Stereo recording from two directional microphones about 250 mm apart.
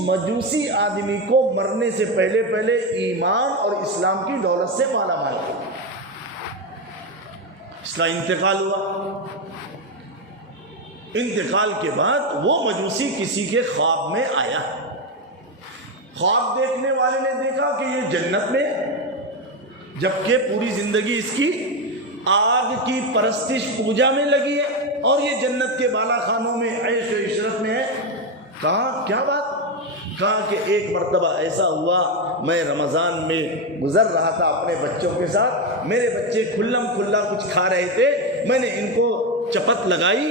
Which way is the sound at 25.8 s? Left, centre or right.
Right.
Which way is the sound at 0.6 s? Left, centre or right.
Right.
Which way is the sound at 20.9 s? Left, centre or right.
Right.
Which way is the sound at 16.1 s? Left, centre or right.
Right.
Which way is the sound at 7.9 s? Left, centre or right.
Right.